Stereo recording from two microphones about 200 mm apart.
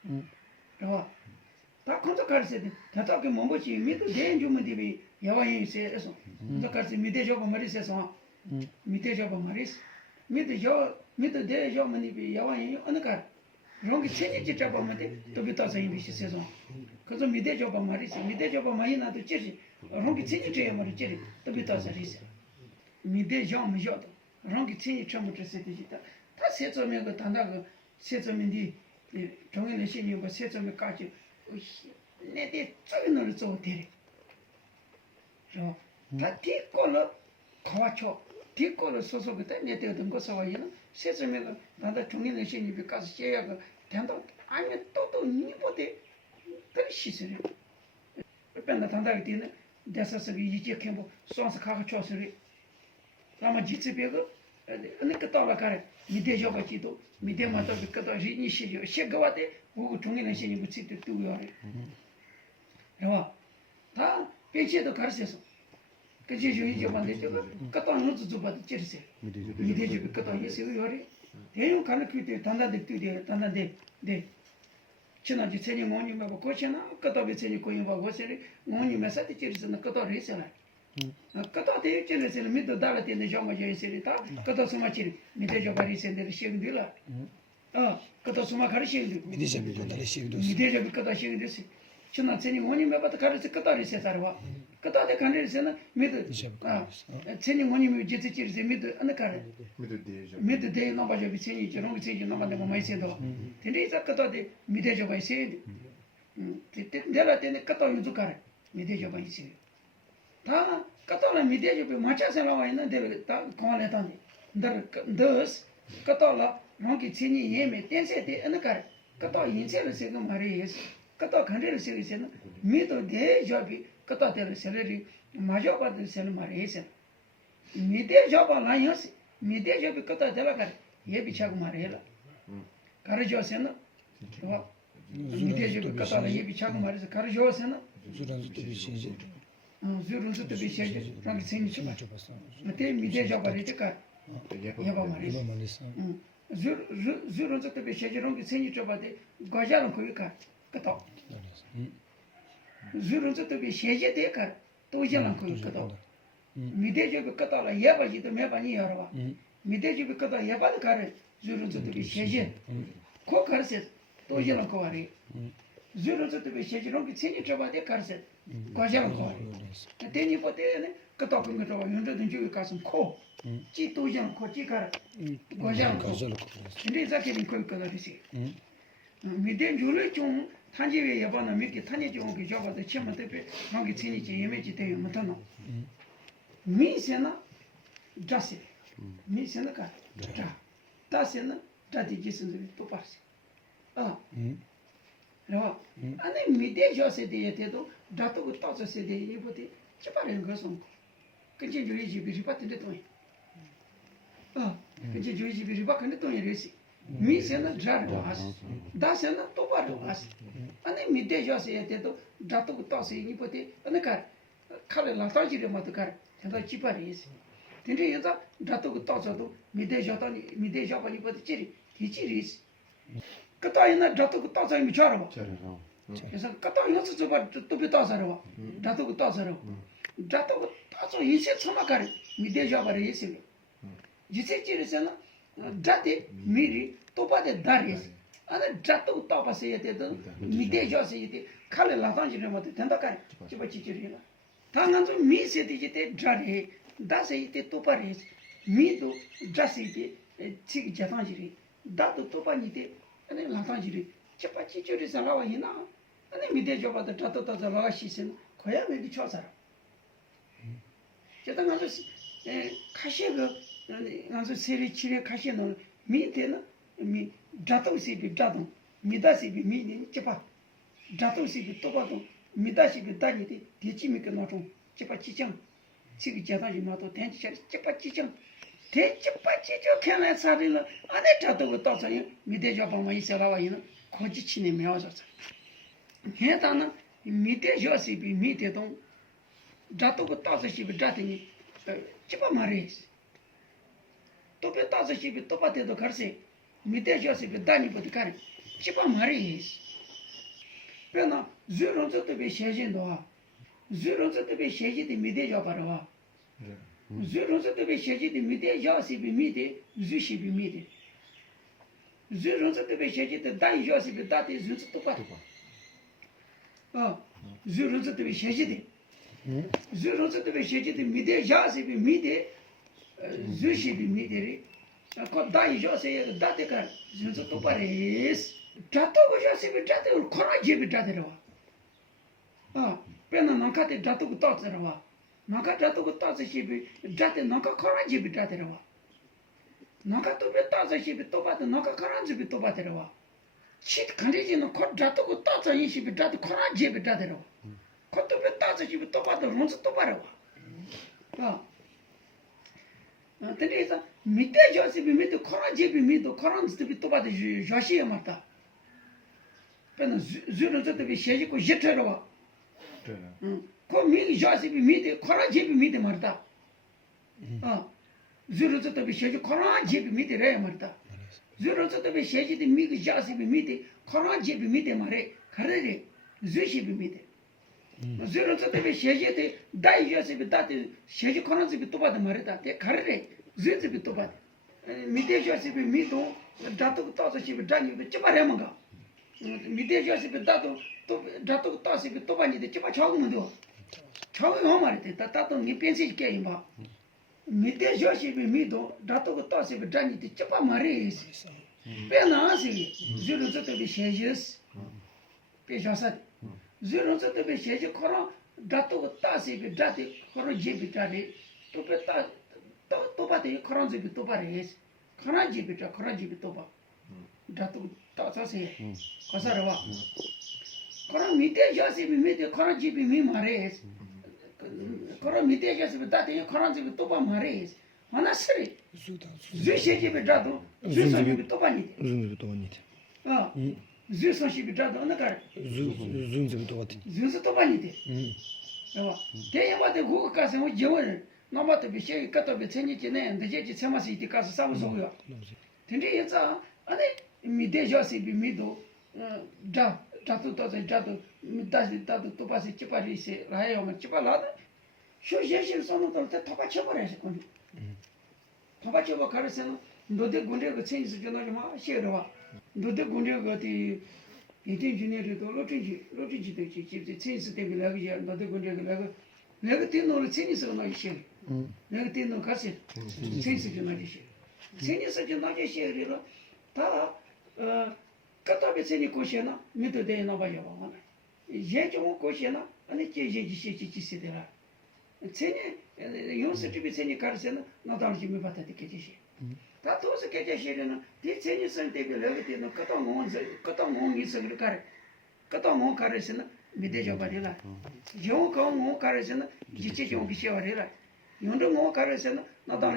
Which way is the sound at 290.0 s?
60° right (ahead or behind).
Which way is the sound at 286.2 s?
55° right (ahead or behind).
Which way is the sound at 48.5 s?
55° right (ahead or behind).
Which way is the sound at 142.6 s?
55° right (ahead or behind).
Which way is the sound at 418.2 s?
55° right (ahead or behind).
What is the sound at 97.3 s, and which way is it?
Speech, 55° right (ahead or behind).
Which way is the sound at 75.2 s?
55° right (ahead or behind).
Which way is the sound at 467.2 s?
60° right (ahead or behind).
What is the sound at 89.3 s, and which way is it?
Speech, 35° right (ahead or behind).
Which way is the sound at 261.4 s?
55° right (ahead or behind).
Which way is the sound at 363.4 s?
60° right (ahead or behind).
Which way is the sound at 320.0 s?
55° right (ahead or behind).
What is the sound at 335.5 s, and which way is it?
A woman's voice, 55° right (ahead or behind).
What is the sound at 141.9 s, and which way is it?
A man's voice, 30° right (ahead or behind).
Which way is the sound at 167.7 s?
55° right (ahead or behind).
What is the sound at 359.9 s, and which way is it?
A man's voice, 55° right (ahead or behind).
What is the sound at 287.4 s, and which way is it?
Speech, 55° right (ahead or behind).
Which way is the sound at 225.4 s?
35° right (ahead or behind).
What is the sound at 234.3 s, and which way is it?
Speech, 55° right (ahead or behind).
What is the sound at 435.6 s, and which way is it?
Speech, 30° right (ahead or behind).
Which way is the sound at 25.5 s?
50° right (ahead or behind).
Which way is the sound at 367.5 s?
55° right (ahead or behind).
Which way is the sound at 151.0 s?
30° right (ahead or behind).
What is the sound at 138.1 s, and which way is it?
A man's voice, 30° right (ahead or behind).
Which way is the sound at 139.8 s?
55° right (ahead or behind).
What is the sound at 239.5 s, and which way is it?
A man's voice, 55° right (ahead or behind).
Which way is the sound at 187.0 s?
55° right (ahead or behind).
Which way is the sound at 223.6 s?
55° right (ahead or behind).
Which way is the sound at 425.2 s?
55° right (ahead or behind).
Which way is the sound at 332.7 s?
55° right (ahead or behind).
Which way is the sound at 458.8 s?
60° right (ahead or behind).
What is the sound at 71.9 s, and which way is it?
Speech, 55° right (ahead or behind).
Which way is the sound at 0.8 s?
55° right (ahead or behind).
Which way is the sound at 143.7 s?
55° right (ahead or behind).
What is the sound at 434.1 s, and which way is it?
Speech, 55° right (ahead or behind).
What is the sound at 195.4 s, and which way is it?
A woman's voice, 55° right (ahead or behind).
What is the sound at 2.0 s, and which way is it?
Speech, 55° right (ahead or behind).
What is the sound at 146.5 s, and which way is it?
Speech, 55° right (ahead or behind).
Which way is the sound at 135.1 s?
30° right (ahead or behind).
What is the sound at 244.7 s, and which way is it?
A man's voice, 55° right (ahead or behind).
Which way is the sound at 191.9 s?
55° right (ahead or behind).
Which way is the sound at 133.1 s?
55° right (ahead or behind).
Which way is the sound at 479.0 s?
55° right (ahead or behind).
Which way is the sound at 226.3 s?
60° right (ahead or behind).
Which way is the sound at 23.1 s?
55° right (ahead or behind).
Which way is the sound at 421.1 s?
55° right (ahead or behind).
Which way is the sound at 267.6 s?
55° right (ahead or behind).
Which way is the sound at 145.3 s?
30° right (ahead or behind).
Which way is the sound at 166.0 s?
55° right (ahead or behind).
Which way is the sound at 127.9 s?
55° right (ahead or behind).